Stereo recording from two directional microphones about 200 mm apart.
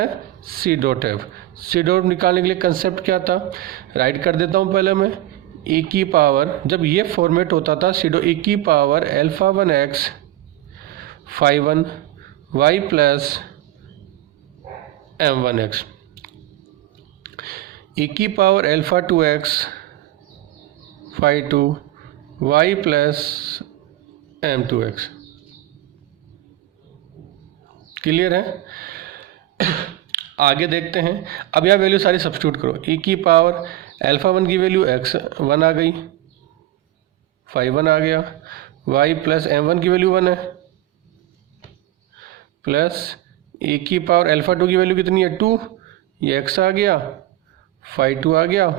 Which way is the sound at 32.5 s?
50° right (ahead or behind).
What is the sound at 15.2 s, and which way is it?
Speech, 45° right (ahead or behind).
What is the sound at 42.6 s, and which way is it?
Speech, 50° right (ahead or behind).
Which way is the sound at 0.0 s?
50° right (ahead or behind).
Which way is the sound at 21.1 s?
50° right (ahead or behind).